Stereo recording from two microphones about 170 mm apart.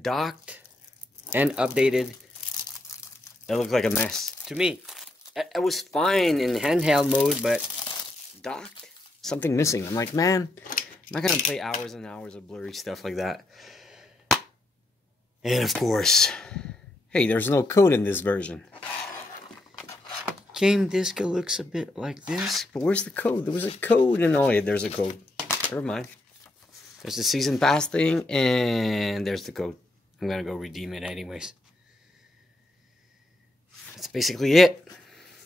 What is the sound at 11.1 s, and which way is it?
Speech, 5° left (ahead or behind).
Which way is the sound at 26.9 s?
Centre (ahead or behind).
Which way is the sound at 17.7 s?
15° left (ahead or behind).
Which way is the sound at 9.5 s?
15° left (ahead or behind).